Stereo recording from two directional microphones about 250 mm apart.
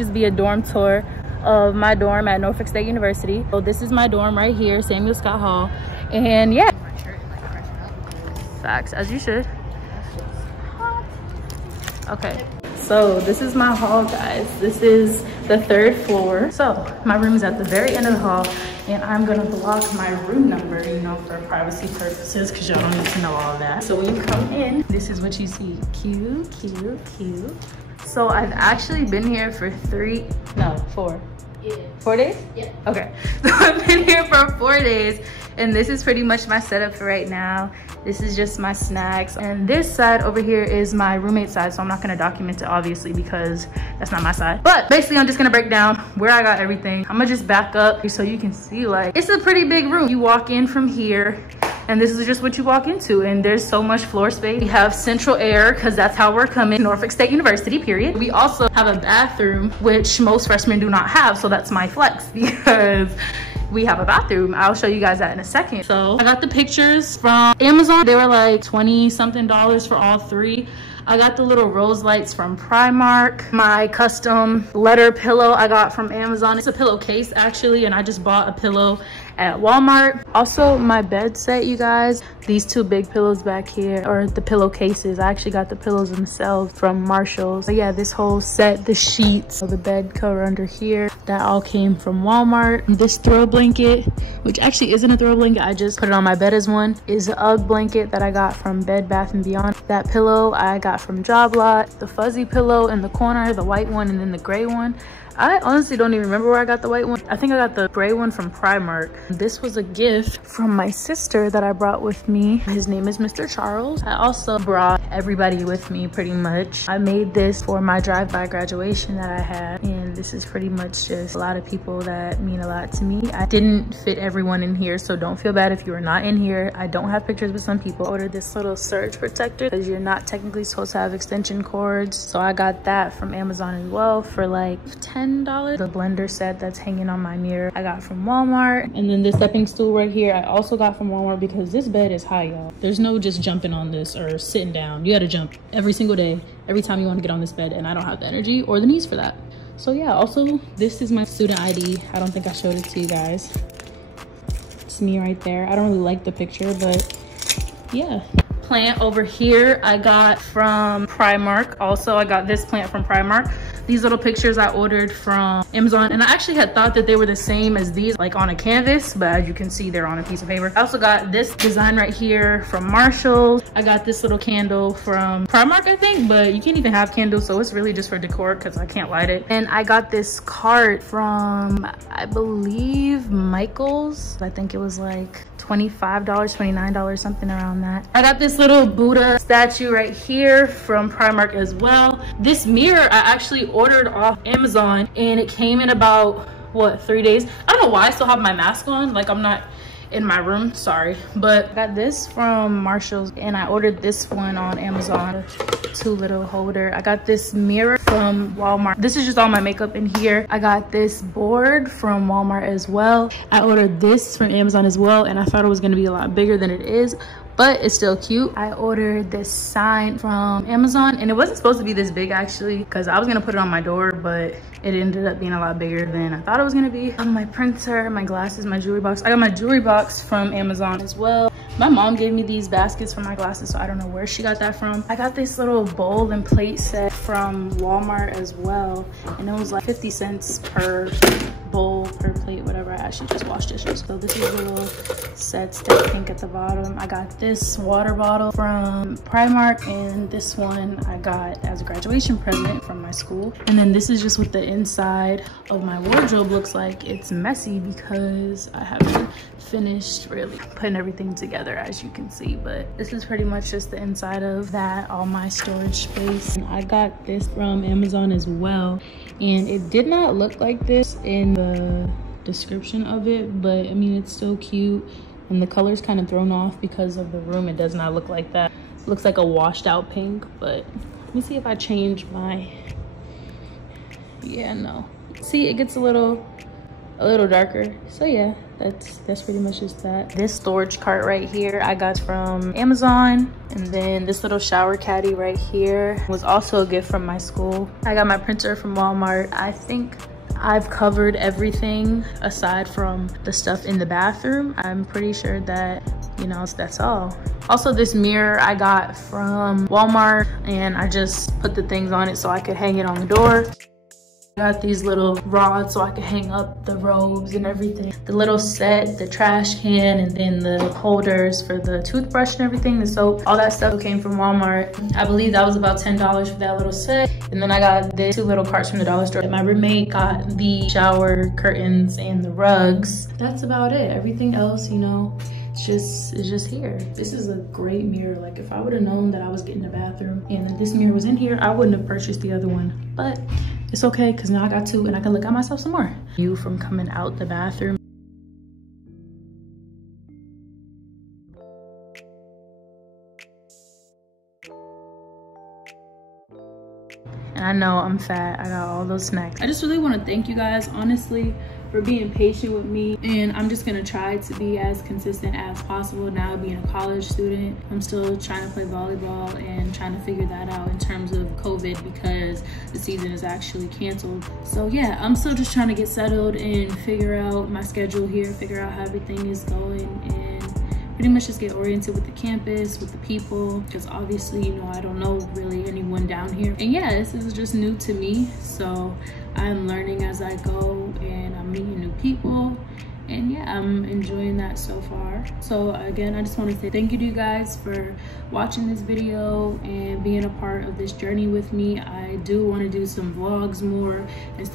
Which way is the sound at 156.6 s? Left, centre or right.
Centre.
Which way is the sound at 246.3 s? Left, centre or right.
Centre.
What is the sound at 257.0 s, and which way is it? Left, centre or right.
Speech, centre.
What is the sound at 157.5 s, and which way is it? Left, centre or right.
Music, centre.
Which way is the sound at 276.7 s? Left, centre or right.
Centre.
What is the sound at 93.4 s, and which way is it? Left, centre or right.
Speech, right.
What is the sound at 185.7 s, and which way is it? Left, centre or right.
A woman's voice, centre.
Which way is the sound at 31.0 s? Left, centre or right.
Centre.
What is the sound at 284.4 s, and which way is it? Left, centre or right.
Speech, centre.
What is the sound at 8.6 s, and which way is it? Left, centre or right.
Speech, centre.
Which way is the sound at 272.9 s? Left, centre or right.
Right.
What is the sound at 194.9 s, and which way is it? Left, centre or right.
A woman's voice, centre.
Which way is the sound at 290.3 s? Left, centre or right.
Centre.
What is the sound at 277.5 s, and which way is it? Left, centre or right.
Speech, right.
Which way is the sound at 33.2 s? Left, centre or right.
Centre.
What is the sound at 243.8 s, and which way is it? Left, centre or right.
Speech, centre.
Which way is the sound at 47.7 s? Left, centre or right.
Centre.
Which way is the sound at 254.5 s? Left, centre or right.
Centre.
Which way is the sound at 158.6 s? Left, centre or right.
Centre.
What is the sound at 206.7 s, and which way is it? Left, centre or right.
Speech, centre.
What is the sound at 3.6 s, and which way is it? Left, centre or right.
Speech, centre.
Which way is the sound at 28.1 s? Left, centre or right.
Centre.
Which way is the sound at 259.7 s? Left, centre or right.
Right.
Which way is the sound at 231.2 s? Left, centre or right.
Centre.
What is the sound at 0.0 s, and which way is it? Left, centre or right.
Speech, centre.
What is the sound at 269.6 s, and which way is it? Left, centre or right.
Speech, left.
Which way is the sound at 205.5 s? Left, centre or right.
Centre.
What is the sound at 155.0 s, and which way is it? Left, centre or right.
A woman's voice, left.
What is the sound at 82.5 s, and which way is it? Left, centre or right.
A woman's voice, centre.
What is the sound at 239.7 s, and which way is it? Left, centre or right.
Speech, centre.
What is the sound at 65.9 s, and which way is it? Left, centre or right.
Speech, centre.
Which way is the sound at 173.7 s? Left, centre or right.
Right.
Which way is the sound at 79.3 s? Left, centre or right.
Centre.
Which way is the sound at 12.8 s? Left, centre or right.
Centre.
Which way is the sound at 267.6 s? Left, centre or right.
Centre.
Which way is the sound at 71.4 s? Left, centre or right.
Right.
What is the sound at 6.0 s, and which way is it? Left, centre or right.
Speech, centre.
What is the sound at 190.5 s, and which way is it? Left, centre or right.
A woman's voice, centre.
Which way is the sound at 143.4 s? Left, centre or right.
Left.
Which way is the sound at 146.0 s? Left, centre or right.
Centre.